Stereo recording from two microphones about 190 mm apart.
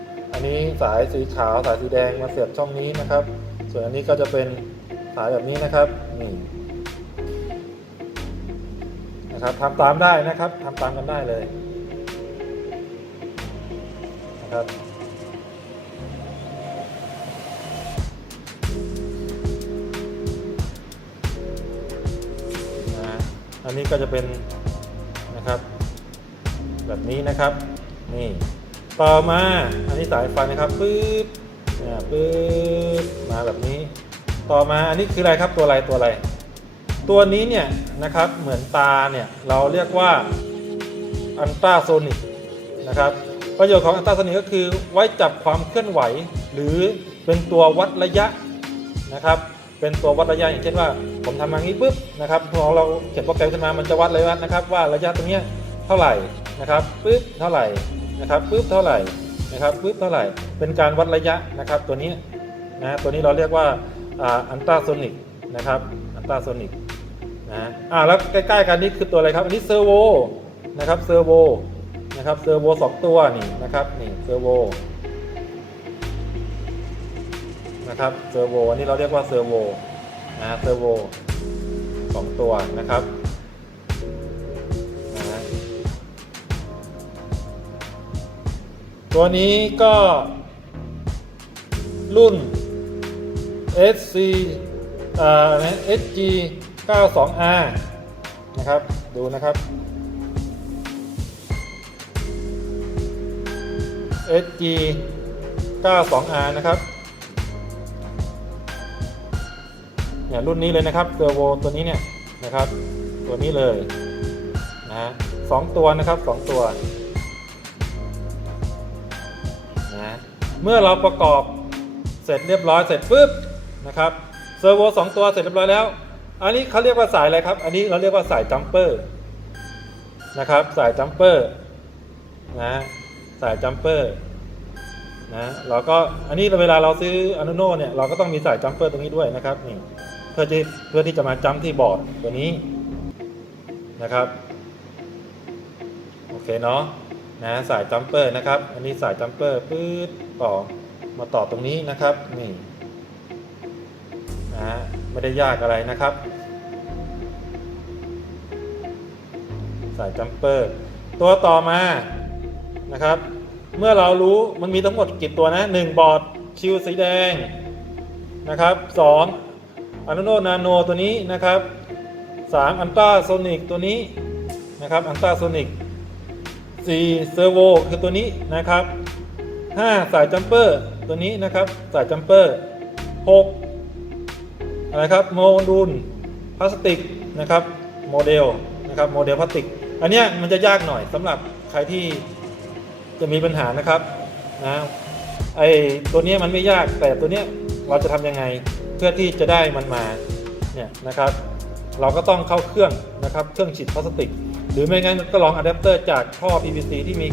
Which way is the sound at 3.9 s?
25° right (ahead or behind).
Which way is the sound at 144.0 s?
10° right (ahead or behind).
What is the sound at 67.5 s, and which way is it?
A man's voice, 10° right (ahead or behind).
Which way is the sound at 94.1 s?
25° right (ahead or behind).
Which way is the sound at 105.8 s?
10° right (ahead or behind).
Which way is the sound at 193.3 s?
5° right (ahead or behind).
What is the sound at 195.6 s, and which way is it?
Speech, 5° right (ahead or behind).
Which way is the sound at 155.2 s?
10° right (ahead or behind).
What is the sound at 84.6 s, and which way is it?
Music, centre (ahead or behind).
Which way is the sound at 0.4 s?
25° right (ahead or behind).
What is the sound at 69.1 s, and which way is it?
Speech, 10° right (ahead or behind).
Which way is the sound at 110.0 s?
10° right (ahead or behind).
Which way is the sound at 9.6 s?
15° right (ahead or behind).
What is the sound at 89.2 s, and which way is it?
Speech, 25° right (ahead or behind).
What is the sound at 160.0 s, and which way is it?
Speech, centre (ahead or behind).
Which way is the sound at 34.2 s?
10° right (ahead or behind).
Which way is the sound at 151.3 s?
20° right (ahead or behind).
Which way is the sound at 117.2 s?
Centre (ahead or behind).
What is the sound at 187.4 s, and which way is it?
Speech, 5° right (ahead or behind).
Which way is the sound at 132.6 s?
Centre (ahead or behind).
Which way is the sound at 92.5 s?
Centre (ahead or behind).